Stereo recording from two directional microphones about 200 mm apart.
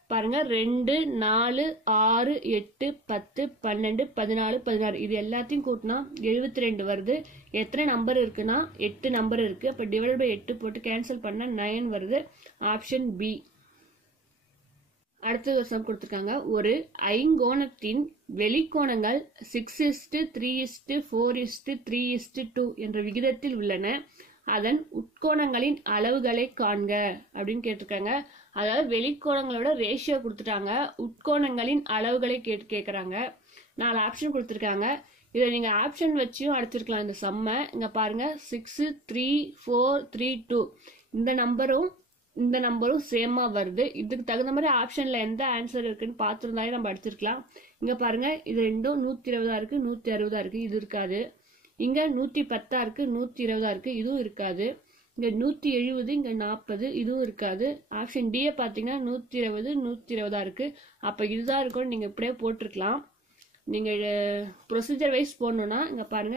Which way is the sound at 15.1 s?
45° right (ahead or behind).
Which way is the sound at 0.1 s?
35° right (ahead or behind).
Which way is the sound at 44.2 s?
35° right (ahead or behind).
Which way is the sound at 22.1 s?
45° right (ahead or behind).